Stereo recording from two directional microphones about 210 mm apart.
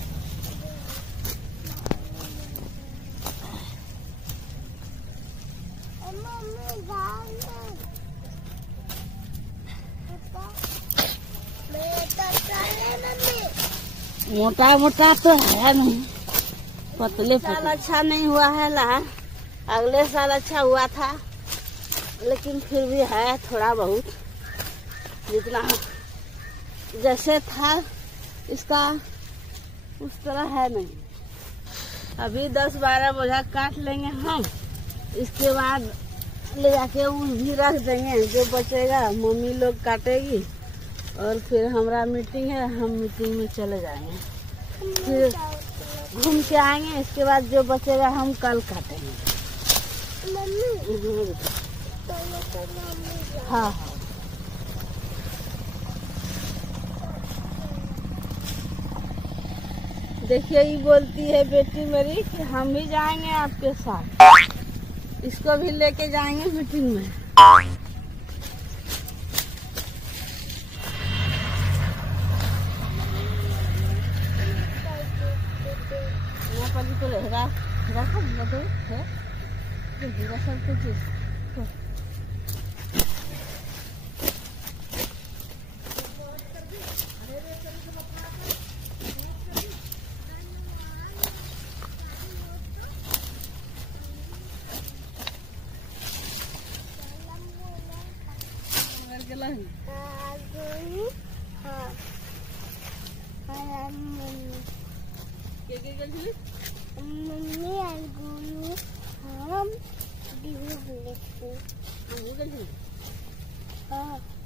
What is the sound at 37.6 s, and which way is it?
Speech, 15° right (ahead or behind).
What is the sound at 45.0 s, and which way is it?
Speech, centre (ahead or behind).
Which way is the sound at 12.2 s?
45° right (ahead or behind).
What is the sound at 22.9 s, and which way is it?
Speech, 5° right (ahead or behind).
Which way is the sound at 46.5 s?
5° right (ahead or behind).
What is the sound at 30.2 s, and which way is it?
Speech, 10° right (ahead or behind).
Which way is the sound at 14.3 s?
25° right (ahead or behind).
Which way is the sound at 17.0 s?
25° right (ahead or behind).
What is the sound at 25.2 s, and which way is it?
Speech, centre (ahead or behind).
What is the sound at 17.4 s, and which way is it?
A woman's voice, 10° right (ahead or behind).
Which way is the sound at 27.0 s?
10° right (ahead or behind).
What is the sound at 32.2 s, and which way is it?
Speech, 10° right (ahead or behind).